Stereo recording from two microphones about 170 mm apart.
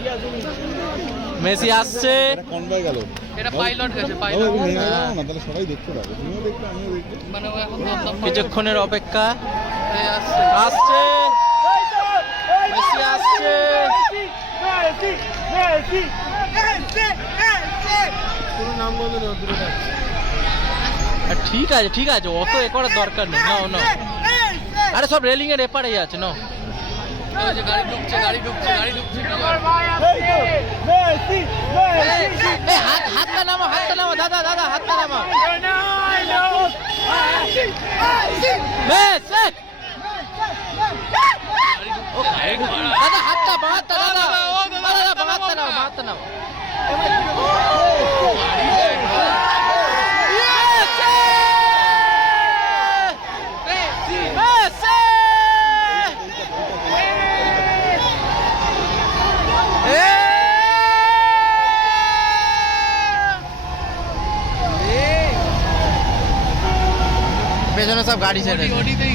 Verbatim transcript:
Messi আসছে, কোন ভাই গেল? এটা পাইলট গেছে, পাইলট না তাহলে সবাই দেখতে পাবে, তুমিও দেখবে আমিও দেখব, মানে এখন কিছুক্ষণের অপেক্ষা। এই আসছে আসছে মেসি আসছে, মেসি মেসি মেসি মেসি পুরো নাম বলে না দূরে যাচ্ছে। ঠিক আছে ঠিক আছে, অত এ করার দরকার নেই। নাও নাও, আরে সব রেলিং এর এপারেই আছে। নাও, গাড়ি ঢুকছে গাড়ি ঢুকছে গাড়ি ঢুকছে। হাত হাতটা নামা হাতটা নামা দাদা দাদা হাতটা নামা। দাদা হাতটা বাহাতটা দাদা দাদা বাহাতটা নাও বাহাতটা নাও। পেছনে সব গাড়ি ছেড়ে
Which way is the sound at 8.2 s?
10° left (ahead or behind).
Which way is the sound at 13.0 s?
20° right (ahead or behind).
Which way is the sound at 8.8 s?
10° right (ahead or behind).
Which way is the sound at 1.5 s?
15° right (ahead or behind).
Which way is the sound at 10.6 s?
10° right (ahead or behind).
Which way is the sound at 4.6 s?
20° right (ahead or behind).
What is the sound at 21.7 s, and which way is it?
Speech, 15° right (ahead or behind).